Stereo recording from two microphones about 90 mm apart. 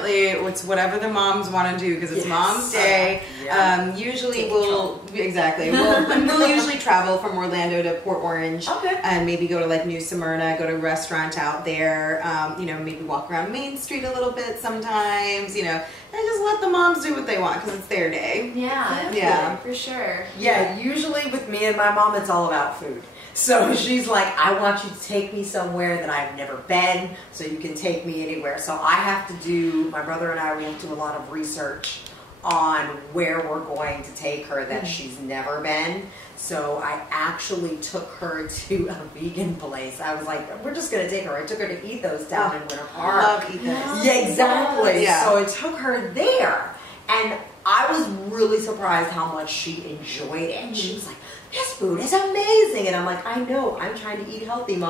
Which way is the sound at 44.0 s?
20° left (ahead or behind).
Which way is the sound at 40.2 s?
20° left (ahead or behind).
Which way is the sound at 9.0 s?
Centre (ahead or behind).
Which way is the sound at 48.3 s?
15° left (ahead or behind).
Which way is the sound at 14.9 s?
Centre (ahead or behind).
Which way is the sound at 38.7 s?
15° left (ahead or behind).